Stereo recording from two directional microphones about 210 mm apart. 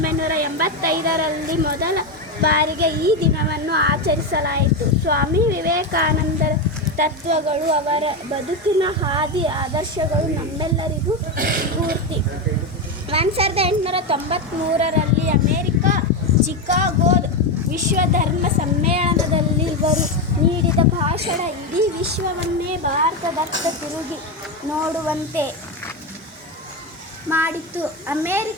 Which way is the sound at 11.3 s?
45° right (ahead or behind).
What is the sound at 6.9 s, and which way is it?
Speech, 35° right (ahead or behind).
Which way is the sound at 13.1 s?
30° right (ahead or behind).